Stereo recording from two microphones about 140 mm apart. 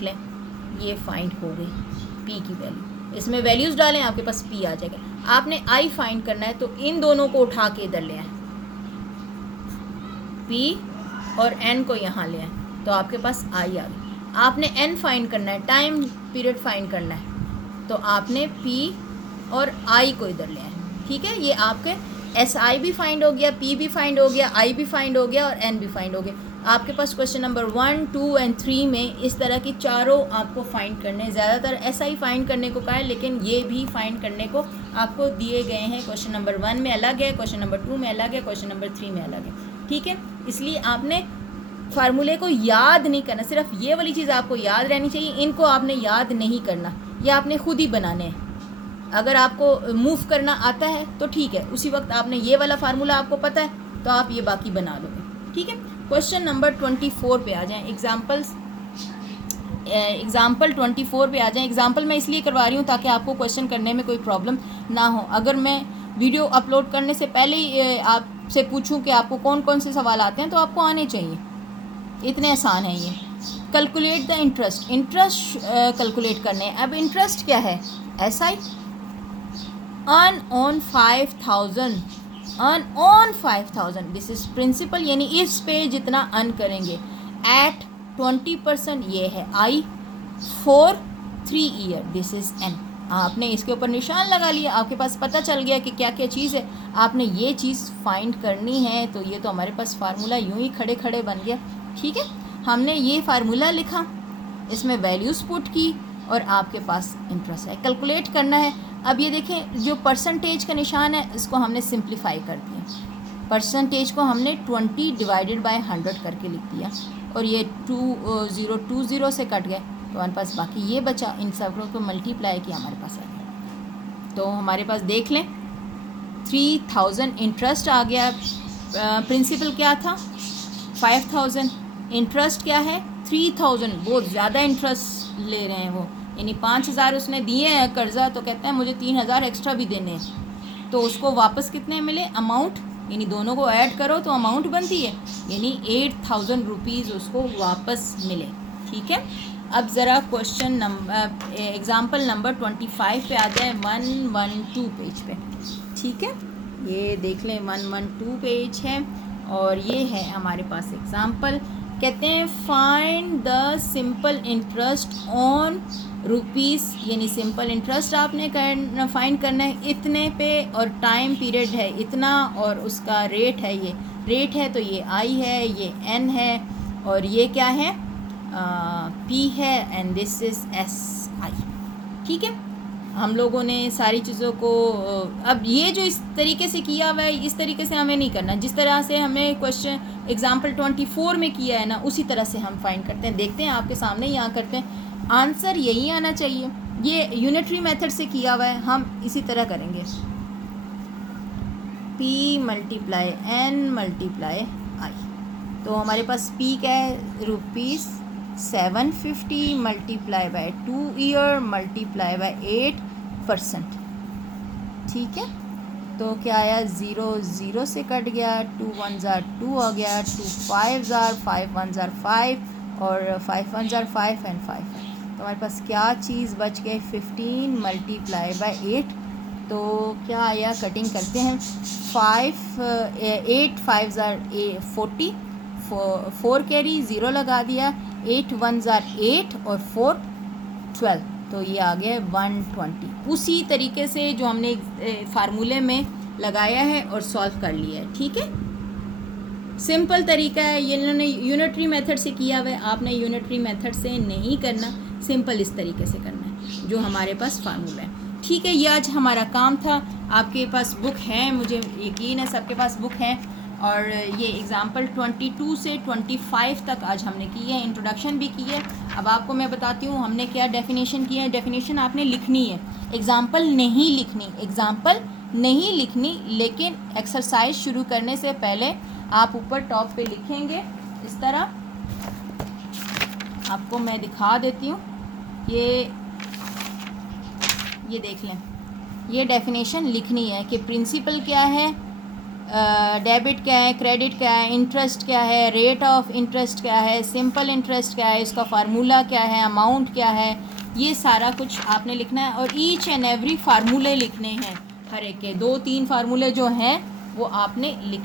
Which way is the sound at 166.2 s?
35° left (ahead or behind).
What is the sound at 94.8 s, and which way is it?
A woman's voice, 30° left (ahead or behind).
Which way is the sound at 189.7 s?
40° left (ahead or behind).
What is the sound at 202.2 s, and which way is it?
A woman's voice, 20° left (ahead or behind).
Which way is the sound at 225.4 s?
20° left (ahead or behind).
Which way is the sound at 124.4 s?
35° left (ahead or behind).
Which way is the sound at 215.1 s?
20° left (ahead or behind).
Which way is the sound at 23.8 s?
35° left (ahead or behind).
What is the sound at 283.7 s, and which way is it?
Speech, 40° left (ahead or behind).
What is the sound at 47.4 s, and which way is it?
Speech, 35° left (ahead or behind).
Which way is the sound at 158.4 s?
45° left (ahead or behind).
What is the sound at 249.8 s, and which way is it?
A woman's voice, 35° left (ahead or behind).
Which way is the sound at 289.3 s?
35° left (ahead or behind).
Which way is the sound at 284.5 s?
30° left (ahead or behind).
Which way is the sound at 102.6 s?
30° left (ahead or behind).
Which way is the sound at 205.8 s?
20° left (ahead or behind).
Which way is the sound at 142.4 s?
35° left (ahead or behind).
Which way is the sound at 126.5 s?
30° left (ahead or behind).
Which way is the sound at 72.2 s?
30° left (ahead or behind).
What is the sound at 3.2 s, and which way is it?
A woman's voice, 40° left (ahead or behind).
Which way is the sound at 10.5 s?
45° left (ahead or behind).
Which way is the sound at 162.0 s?
40° left (ahead or behind).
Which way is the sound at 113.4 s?
30° left (ahead or behind).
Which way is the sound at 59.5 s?
45° left (ahead or behind).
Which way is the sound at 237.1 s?
25° left (ahead or behind).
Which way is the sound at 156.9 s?
20° left (ahead or behind).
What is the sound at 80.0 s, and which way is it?
A woman's voice, 35° left (ahead or behind).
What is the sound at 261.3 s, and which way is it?
A woman's voice, 45° left (ahead or behind).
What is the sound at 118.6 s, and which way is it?
A woman's voice, 30° left (ahead or behind).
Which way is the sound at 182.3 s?
40° left (ahead or behind).